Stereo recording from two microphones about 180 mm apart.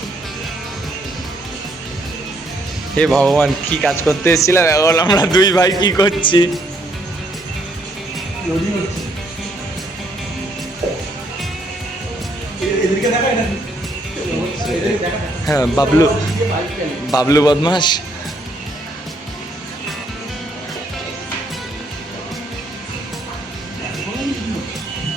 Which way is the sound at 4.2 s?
15° left (ahead or behind).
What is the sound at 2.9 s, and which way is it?
Speech, 5° left (ahead or behind).